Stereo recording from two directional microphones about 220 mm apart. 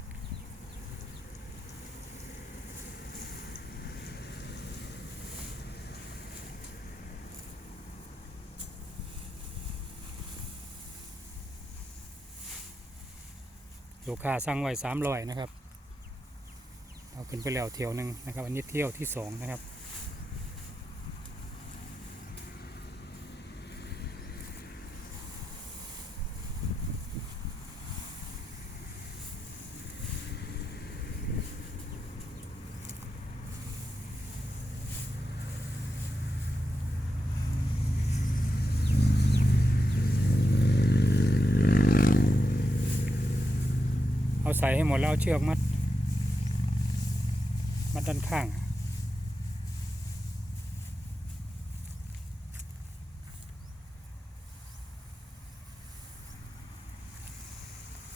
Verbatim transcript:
ลูกค้าสั่งไว้สามร้อยนะครับเอาขึ้นไปแล้วเที่ยวหนึ่งนะครับอันนี้เที่ยวที่สองนะครับใส่ให้หมดแล้วเอาเชือกมัดมัดด้านข้าง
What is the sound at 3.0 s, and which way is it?
Vehicle, 45° left (ahead or behind).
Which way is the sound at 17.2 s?
15° right (ahead or behind).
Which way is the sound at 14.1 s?
5° right (ahead or behind).